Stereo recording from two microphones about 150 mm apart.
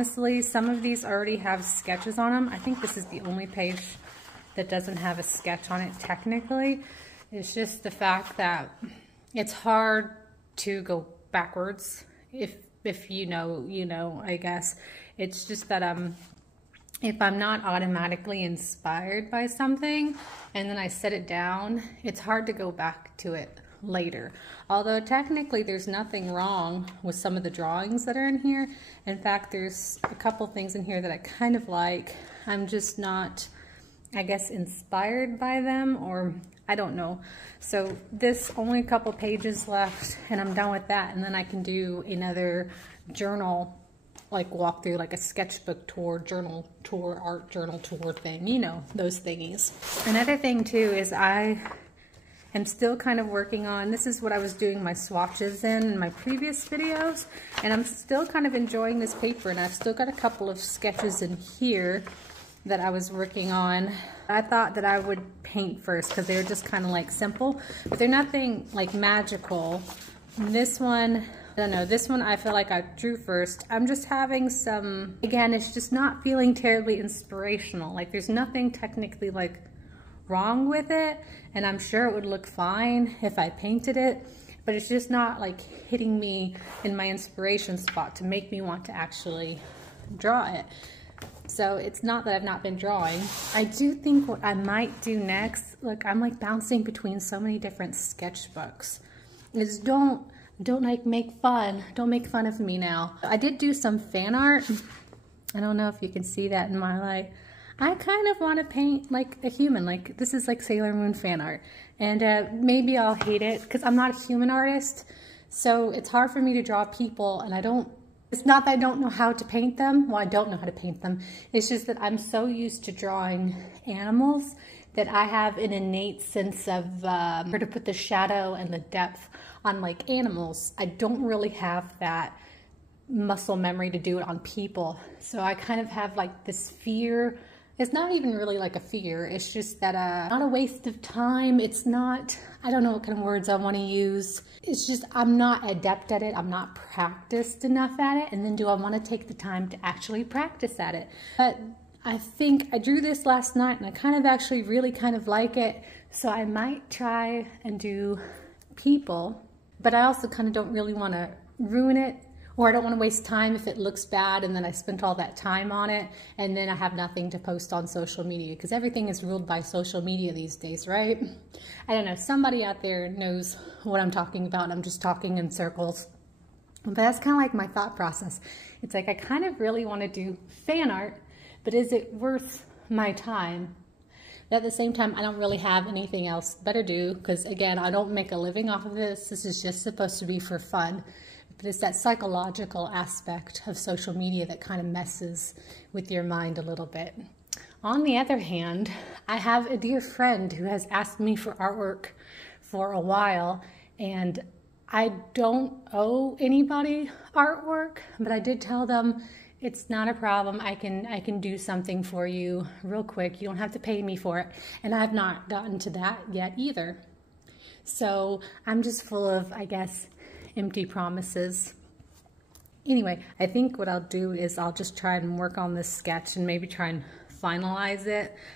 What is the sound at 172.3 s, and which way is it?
A woman's voice, 30° right (ahead or behind).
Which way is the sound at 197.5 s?
5° right (ahead or behind).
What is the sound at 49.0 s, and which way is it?
Speech, 40° right (ahead or behind).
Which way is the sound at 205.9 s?
Centre (ahead or behind).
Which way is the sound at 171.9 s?
10° right (ahead or behind).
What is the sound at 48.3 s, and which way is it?
A woman's voice, 25° right (ahead or behind).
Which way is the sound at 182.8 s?
10° right (ahead or behind).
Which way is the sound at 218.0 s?
35° right (ahead or behind).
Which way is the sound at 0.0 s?
15° right (ahead or behind).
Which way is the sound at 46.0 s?
30° right (ahead or behind).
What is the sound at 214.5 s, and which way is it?
A woman's voice, 20° right (ahead or behind).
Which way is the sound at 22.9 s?
20° right (ahead or behind).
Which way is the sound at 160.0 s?
25° right (ahead or behind).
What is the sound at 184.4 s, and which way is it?
A woman's voice, 30° right (ahead or behind).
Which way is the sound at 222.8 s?
20° right (ahead or behind).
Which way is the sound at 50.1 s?
5° right (ahead or behind).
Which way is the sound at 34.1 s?
15° right (ahead or behind).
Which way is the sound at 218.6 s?
20° right (ahead or behind).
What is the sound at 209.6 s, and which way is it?
A woman's voice, 5° right (ahead or behind).